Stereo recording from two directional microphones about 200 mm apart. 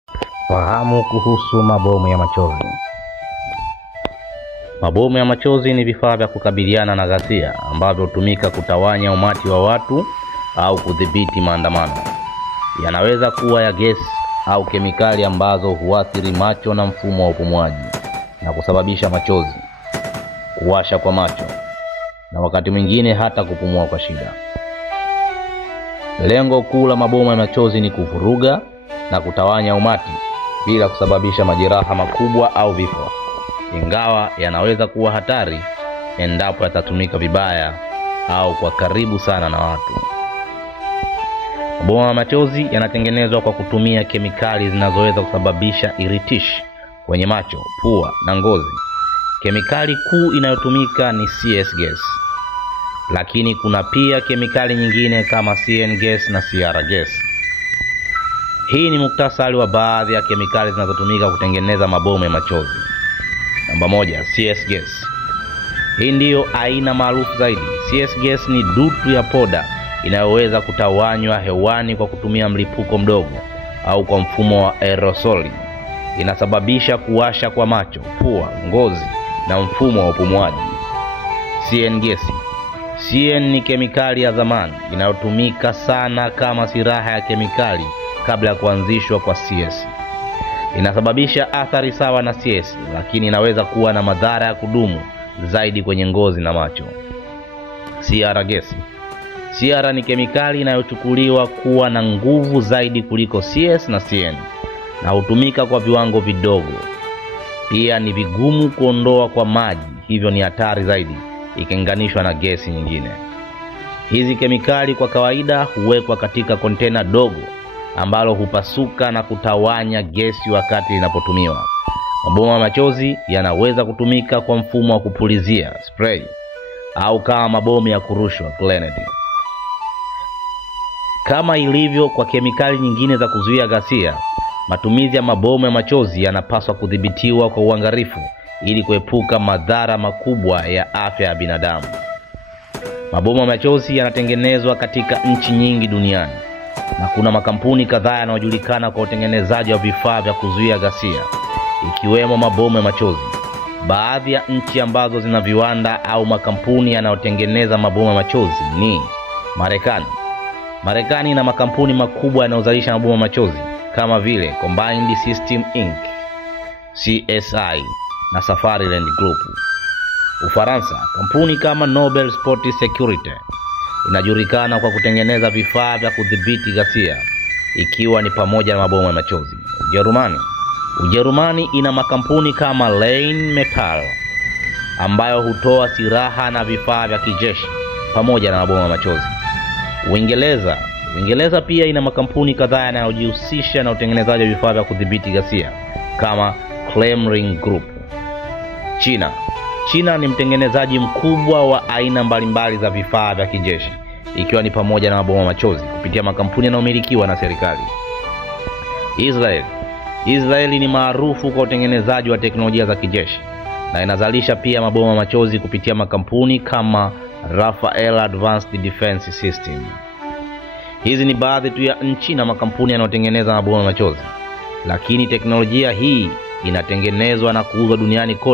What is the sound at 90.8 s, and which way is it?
Speech, 15° left (ahead or behind).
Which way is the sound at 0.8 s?
5° left (ahead or behind).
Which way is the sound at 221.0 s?
10° left (ahead or behind).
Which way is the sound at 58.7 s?
15° left (ahead or behind).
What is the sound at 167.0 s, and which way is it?
Speech, 15° left (ahead or behind).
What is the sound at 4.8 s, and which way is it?
Speech, 5° left (ahead or behind).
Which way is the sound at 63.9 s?
10° left (ahead or behind).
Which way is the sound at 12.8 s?
15° left (ahead or behind).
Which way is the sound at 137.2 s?
15° left (ahead or behind).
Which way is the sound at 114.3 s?
15° left (ahead or behind).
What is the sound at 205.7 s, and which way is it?
Music, 20° left (ahead or behind).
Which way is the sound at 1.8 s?
10° left (ahead or behind).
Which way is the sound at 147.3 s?
15° left (ahead or behind).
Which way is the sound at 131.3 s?
15° left (ahead or behind).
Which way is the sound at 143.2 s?
15° left (ahead or behind).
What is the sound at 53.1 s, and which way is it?
Speech, 15° left (ahead or behind).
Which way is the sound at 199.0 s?
10° left (ahead or behind).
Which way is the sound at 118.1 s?
15° left (ahead or behind).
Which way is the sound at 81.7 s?
20° left (ahead or behind).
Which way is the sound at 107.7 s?
15° left (ahead or behind).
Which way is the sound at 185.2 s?
10° left (ahead or behind).